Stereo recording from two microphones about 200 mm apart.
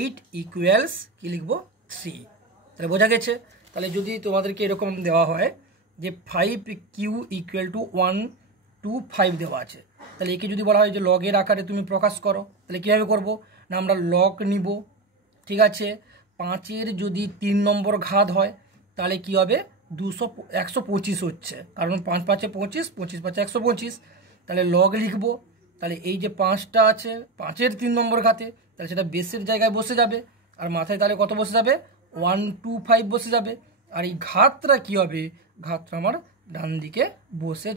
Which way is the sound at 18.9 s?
55° right (ahead or behind).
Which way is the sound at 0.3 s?
65° right (ahead or behind).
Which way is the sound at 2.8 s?
60° right (ahead or behind).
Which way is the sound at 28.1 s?
55° right (ahead or behind).